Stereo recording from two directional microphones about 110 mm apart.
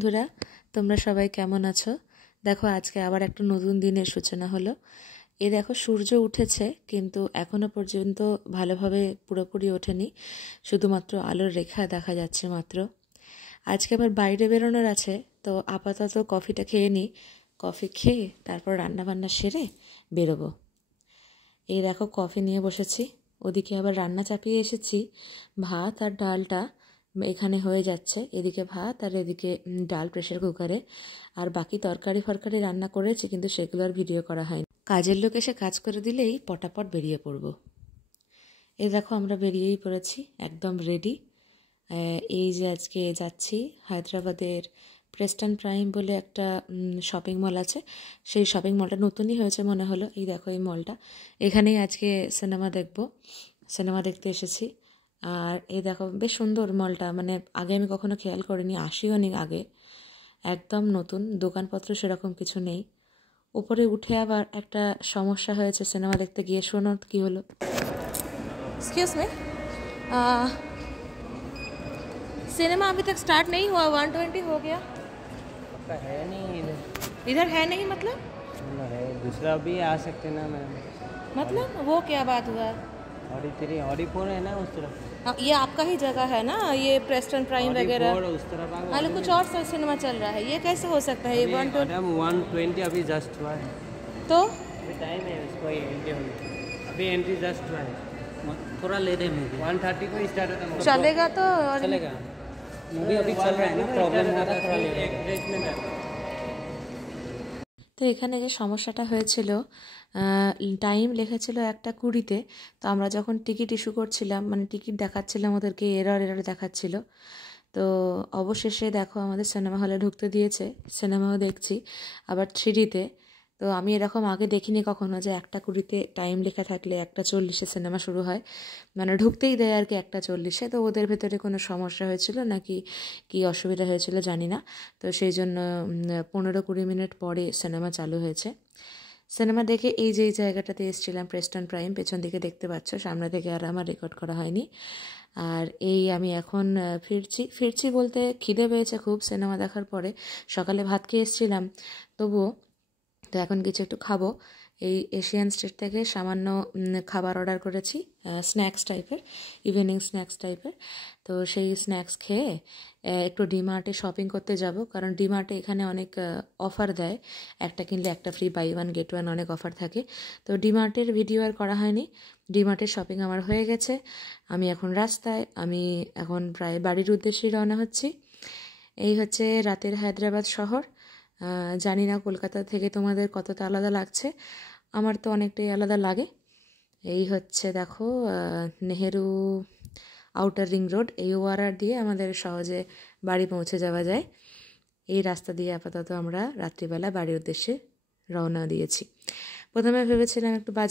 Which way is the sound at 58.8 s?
65° left (ahead or behind).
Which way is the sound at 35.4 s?
90° left.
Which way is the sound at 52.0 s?
90° left.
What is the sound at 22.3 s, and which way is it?
Speech, 65° left (ahead or behind).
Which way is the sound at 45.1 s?
80° left.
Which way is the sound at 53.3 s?
75° left (ahead or behind).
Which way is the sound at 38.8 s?
90° left.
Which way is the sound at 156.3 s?
30° left (ahead or behind).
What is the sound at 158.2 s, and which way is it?
Speech, 65° left (ahead or behind).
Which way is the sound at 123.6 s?
30° left (ahead or behind).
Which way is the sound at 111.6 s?
35° left (ahead or behind).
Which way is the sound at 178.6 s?
35° left (ahead or behind).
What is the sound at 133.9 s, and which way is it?
A woman's voice, 45° left (ahead or behind).